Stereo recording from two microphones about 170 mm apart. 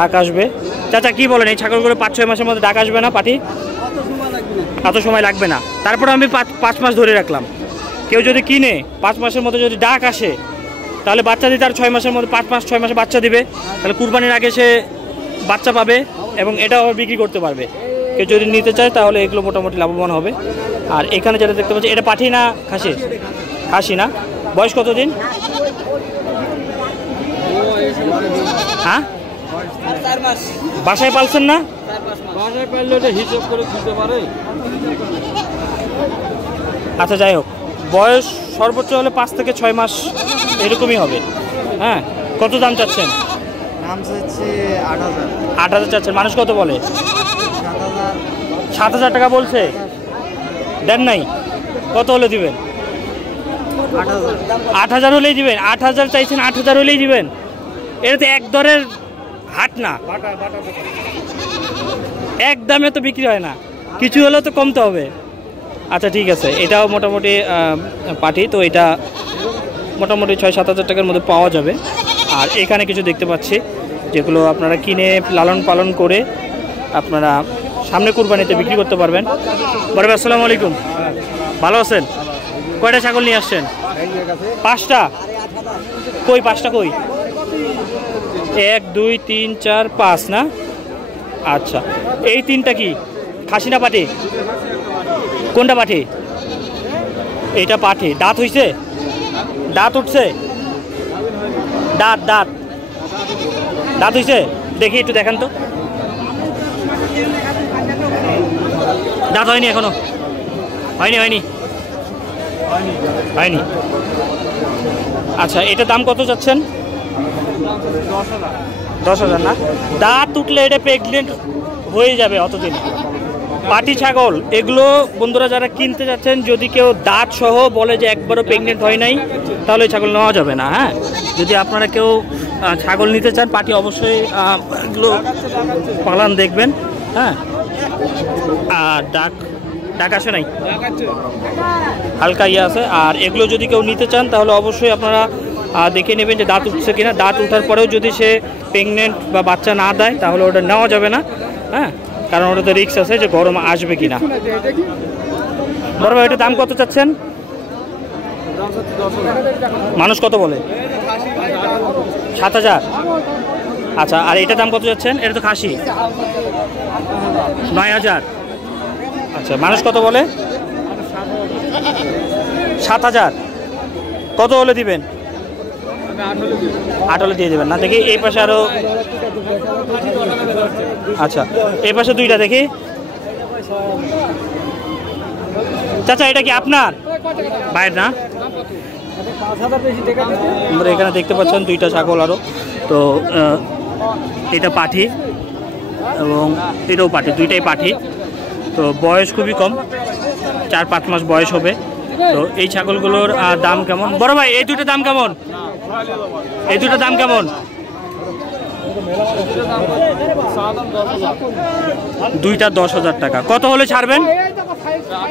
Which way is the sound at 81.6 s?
Centre (ahead or behind).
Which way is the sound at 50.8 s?
5° right (ahead or behind).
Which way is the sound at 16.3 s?
10° left (ahead or behind).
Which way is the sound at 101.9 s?
5° right (ahead or behind).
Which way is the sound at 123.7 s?
5° left (ahead or behind).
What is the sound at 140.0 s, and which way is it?
Speech, 15° left (ahead or behind).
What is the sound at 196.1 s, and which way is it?
Speech, 20° left (ahead or behind).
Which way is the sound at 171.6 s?
45° left (ahead or behind).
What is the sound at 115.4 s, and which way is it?
A man's voice, centre (ahead or behind).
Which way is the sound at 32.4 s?
50° right (ahead or behind).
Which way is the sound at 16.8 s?
10° right (ahead or behind).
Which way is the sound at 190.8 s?
Centre (ahead or behind).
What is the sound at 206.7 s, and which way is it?
A man's voice, 5° right (ahead or behind).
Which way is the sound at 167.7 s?
10° right (ahead or behind).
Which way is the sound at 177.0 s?
Centre (ahead or behind).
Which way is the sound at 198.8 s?
15° left (ahead or behind).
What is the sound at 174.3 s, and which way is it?
A man's voice, centre (ahead or behind).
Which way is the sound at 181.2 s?
5° left (ahead or behind).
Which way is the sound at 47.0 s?
15° left (ahead or behind).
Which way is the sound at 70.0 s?
5° left (ahead or behind).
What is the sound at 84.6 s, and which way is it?
Speech, 5° left (ahead or behind).